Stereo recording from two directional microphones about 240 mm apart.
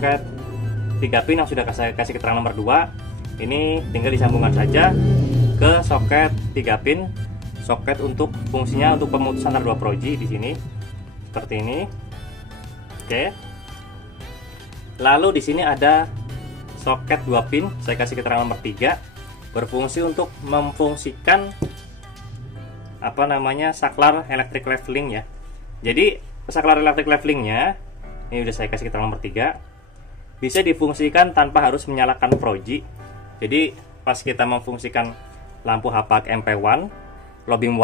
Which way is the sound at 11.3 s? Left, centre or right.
Left.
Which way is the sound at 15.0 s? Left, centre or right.
Left.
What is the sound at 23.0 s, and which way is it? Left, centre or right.
A man's voice, left.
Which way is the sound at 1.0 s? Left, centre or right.
Left.